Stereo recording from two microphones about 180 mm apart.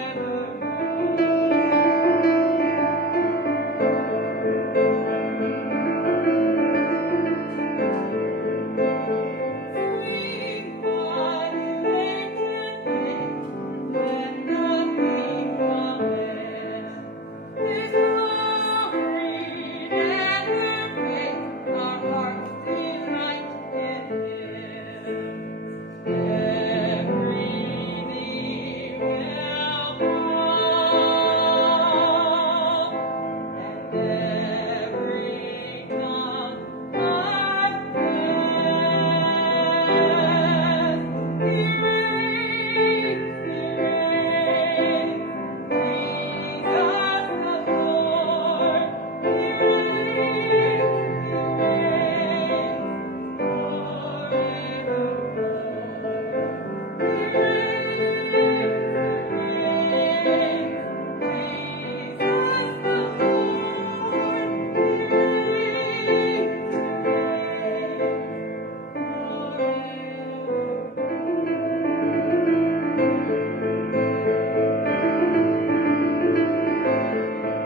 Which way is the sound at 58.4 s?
65° left (ahead or behind).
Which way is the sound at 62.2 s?
60° left (ahead or behind).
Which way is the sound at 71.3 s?
60° left (ahead or behind).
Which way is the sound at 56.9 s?
55° left (ahead or behind).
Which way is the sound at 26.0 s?
65° left (ahead or behind).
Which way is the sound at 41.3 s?
60° left (ahead or behind).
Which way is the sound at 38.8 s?
60° left (ahead or behind).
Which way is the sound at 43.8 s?
60° left (ahead or behind).